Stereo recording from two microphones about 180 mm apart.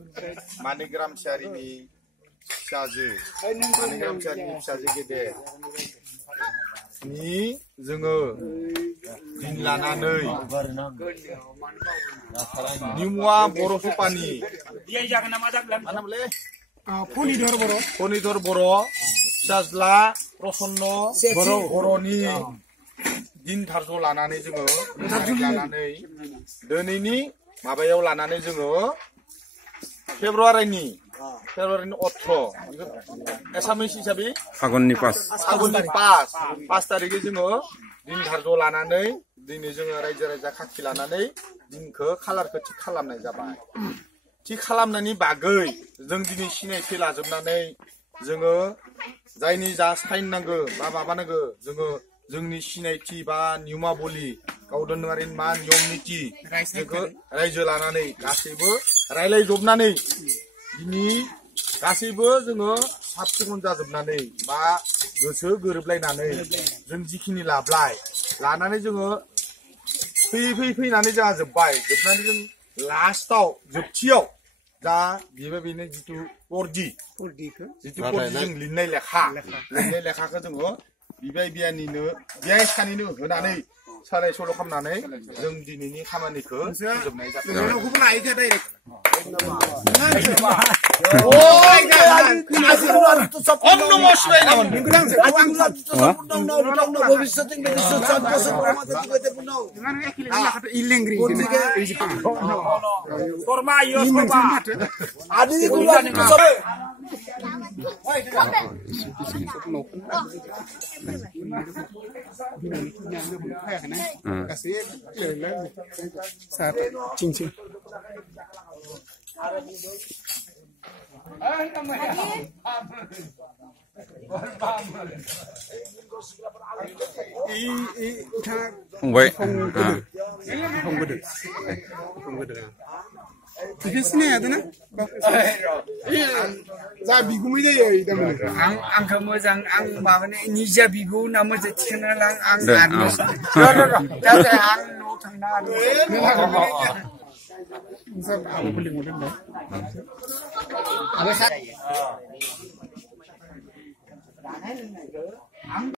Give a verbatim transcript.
Manigram Syahrini फिसाजो Manigram Syahrini फिसाजो गेदेर नि जोङो दिन लानानै निमुवा बर' सपानि फनिधर बर' फनिधर बर' फिसाज्ला प्रसन्न बर' बर'नि दिन धार्ज लानानै जोङो लानानै दिनैनि माबायाव लानानै जोङो फेब्रुवारिनि फेब्रुवारिनि अथ्र एसामिस हिसाबै फागुननि पास फागुननि पास पास तारिखै जोङो दिन धार्ज लानानै दिनै जोङो रायजो राजा खाखि लानानै दिनखौ खालारखौ थि खालामनाय जाबाय थि खालामनायनि बागै जों दिनै सिनायथि लाजोबनानै जोङो जायनि जा साइन नांगौ बा माबा नांगौ जोङो जोंनि सिनायथि बा नियमावली गावदोनारि मा नियम नीति जोंखौ रायजो लानानै गासैबो रायलायजोबनानै दिनै गासैबो जोङो साब सिखोन जाजोबनानै बा गोसो गोरोबलायनानै जों जिखिनि लाब्लाय लानानै जोङो फैयै फैयै फैनानै जोंहा जोब्बाय जोबनानै जों लास्टआव जोबथियाव दा बेबो बेनो जिथु परदि जिथु परदि जों लिरनाय लेखा लिरनाय लेखाखौ जोङो बिबाय बियानिनो बियाय सानैनो होनानै साराय सल' खालामनानै जों दिनैनि खामानिखौ फोजोबनाय cincin fungbai funggede funggede di sini ada na za bigu mi deh ya ang ang kamu jang ang bawa ni nija bigu nama jadikan lang ang anu jadi ang no tengah Saya apa boleh ngomong dah? Apa sah?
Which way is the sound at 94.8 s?
25° right (ahead or behind).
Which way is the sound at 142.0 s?
65° right (ahead or behind).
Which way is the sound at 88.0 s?
65° right (ahead or behind).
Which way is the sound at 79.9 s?
35° left (ahead or behind).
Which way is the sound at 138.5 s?
85° right.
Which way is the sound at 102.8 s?
25° right (ahead or behind).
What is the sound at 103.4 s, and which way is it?
Speech, 10° right (ahead or behind).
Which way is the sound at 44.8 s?
Centre (ahead or behind).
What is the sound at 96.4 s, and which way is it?
Speech, 25° right (ahead or behind).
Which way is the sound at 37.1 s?
10° left (ahead or behind).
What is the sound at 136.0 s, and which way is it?
Speech, 25° right (ahead or behind).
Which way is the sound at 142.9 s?
5° right (ahead or behind).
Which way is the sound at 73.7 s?
50° right (ahead or behind).